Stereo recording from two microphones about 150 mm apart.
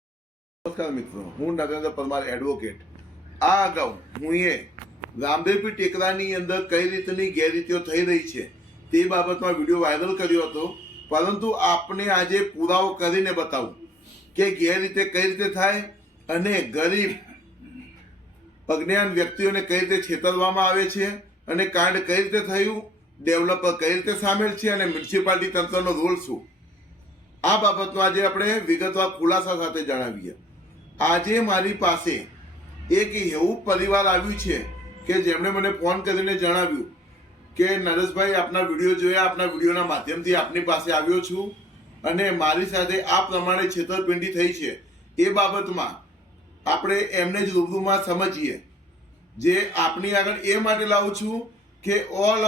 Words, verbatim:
નમસ્કાર મિત્રો, હું નરેન્દ્ર પરમાર એડવોકેટ. આ અગાઉ હું એ રામદેવપીર ટેકરાની અંદર કઈ રીતની ગેરરીતિઓ થઈ રહી છે તે બાબતમાં વિડીયો વાયરલ કર્યો હતો, પરંતુ આપણે આજે પુરાવો કરીને બતાવું કે ગેરરીતે કઈ રીતે થાય અને ગરીબ અજ્ઞાન વ્યક્તિઓને કઈ રીતે છેતરવામાં આવે છે અને કાંડ કઈ રીતે થયું, ડેવલપર કઈ રીતે સામેલ છે અને મ્યુનિસિપાલિટી તંત્રનો રોલ શું. આ બાબતનો આજે આપણે વિગતવાર ખુલાસા સાથે જણાવીએ. આજે મારી પાસે એક એવું પરિવાર આવ્યું છે કે જેમણે મને ફોન કરીને જણાવ્યું કે નરેશભાઈ, આપના વિડીયો જોયા, આપના વિડીયોના માધ્યમથી આપની પાસે આવ્યો છું અને મારી સાથે આ પ્રમાણે છેતરપિંડી થઈ છે. એ બાબતમાં આપણે એમને જ રૂબરૂમાં સમજીએ. જે આપની આગળ એ માટે લાવું છું કે ઓલ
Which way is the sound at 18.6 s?
15° left (ahead or behind).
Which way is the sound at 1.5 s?
15° left (ahead or behind).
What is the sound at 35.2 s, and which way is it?
A man's voice, 20° left (ahead or behind).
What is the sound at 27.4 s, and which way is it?
Speech, 15° left (ahead or behind).